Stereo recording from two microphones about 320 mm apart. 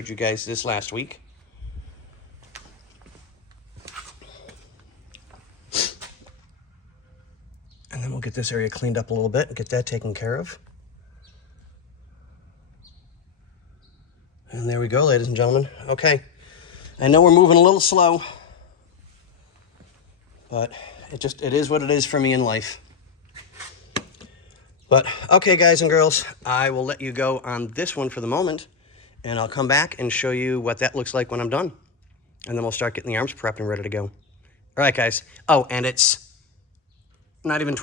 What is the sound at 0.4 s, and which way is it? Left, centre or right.
Speech, centre.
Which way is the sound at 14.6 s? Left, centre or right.
Left.